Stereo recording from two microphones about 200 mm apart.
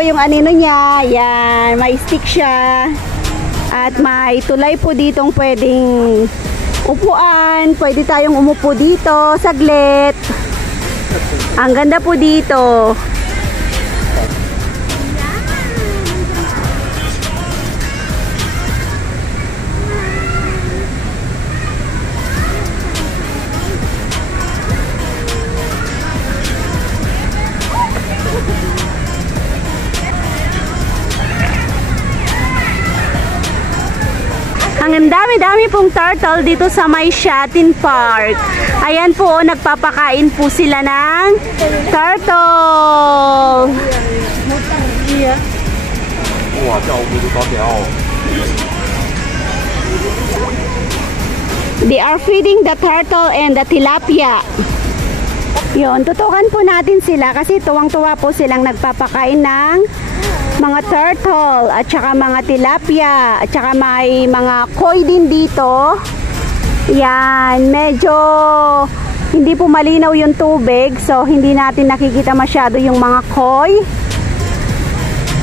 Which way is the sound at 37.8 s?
10° left (ahead or behind).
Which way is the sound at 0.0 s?
10° left (ahead or behind).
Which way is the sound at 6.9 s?
30° left (ahead or behind).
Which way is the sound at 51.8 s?
35° left (ahead or behind).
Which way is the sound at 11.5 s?
5° left (ahead or behind).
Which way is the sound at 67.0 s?
10° left (ahead or behind).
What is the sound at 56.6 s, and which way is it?
Speech, 35° left (ahead or behind).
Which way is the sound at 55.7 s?
30° left (ahead or behind).